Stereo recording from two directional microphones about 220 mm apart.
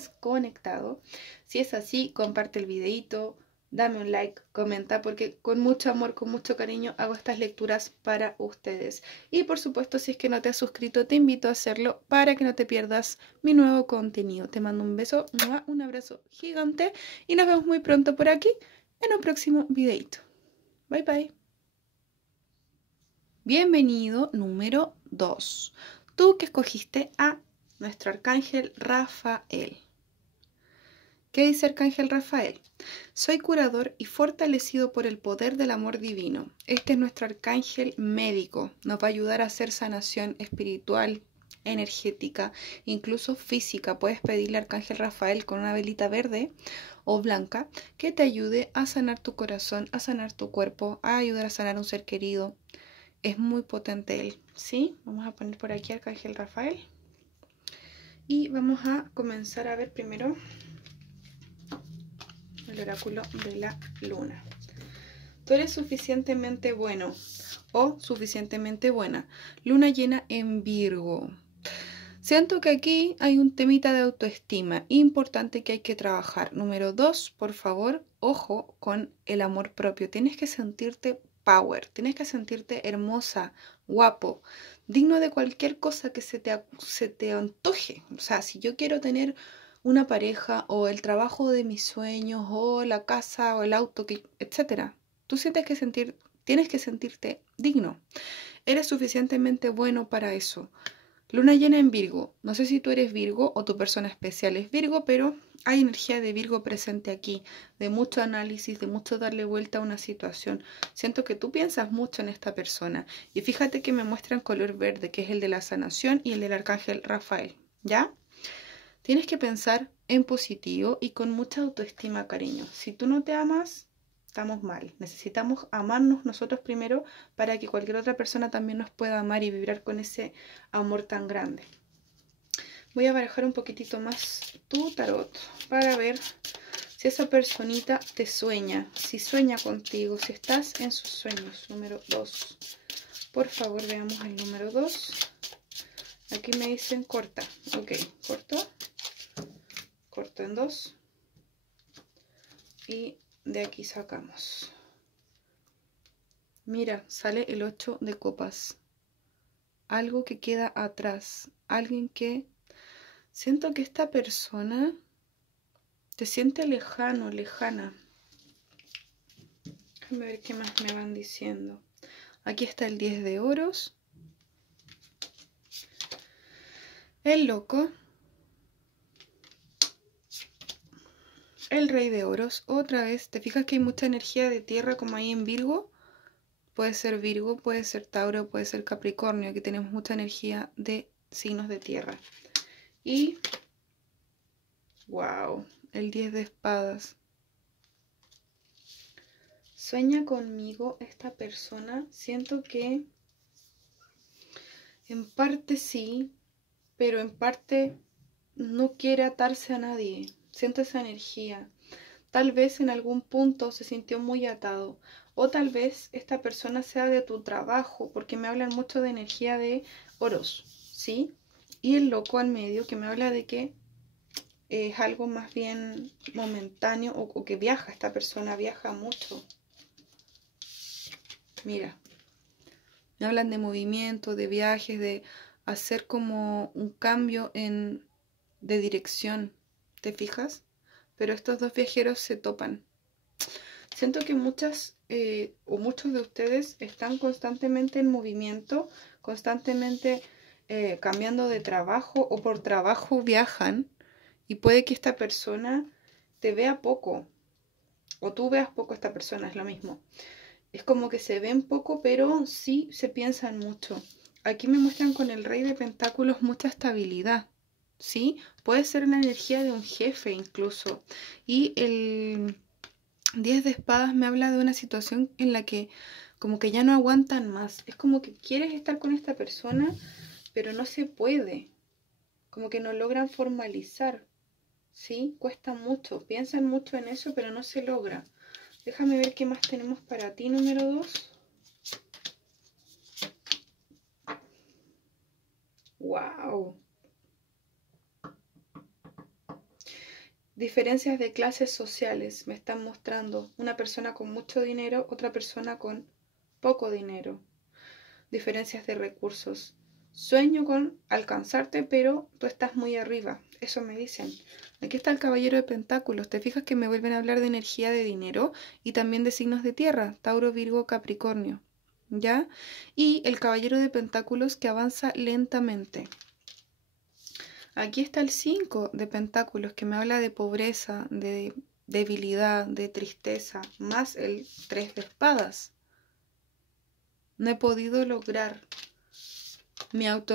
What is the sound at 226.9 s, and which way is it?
Speech, 45° right (ahead or behind).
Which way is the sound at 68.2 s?
55° right (ahead or behind).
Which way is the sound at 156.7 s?
50° right (ahead or behind).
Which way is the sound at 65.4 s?
50° right (ahead or behind).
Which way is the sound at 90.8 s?
45° right (ahead or behind).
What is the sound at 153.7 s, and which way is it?
Speech, 50° right (ahead or behind).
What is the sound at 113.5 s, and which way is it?
Speech, 55° right (ahead or behind).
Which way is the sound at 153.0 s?
50° right (ahead or behind).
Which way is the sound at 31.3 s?
50° right (ahead or behind).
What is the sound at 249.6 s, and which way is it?
Speech, 45° right (ahead or behind).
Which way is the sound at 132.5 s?
50° right (ahead or behind).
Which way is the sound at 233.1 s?
50° right (ahead or behind).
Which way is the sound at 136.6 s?
50° right (ahead or behind).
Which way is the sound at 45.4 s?
45° right (ahead or behind).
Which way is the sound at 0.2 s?
50° right (ahead or behind).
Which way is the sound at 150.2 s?
50° right (ahead or behind).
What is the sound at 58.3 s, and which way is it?
Speech, 50° right (ahead or behind).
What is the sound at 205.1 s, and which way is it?
Speech, 50° right (ahead or behind).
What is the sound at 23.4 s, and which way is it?
Speech, 50° right (ahead or behind).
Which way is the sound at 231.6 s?
50° right (ahead or behind).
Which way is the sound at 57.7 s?
50° right (ahead or behind).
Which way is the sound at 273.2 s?
50° right (ahead or behind).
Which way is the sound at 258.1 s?
45° right (ahead or behind).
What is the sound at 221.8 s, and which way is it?
Speech, 50° right (ahead or behind).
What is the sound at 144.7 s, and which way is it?
Speech, 45° right (ahead or behind).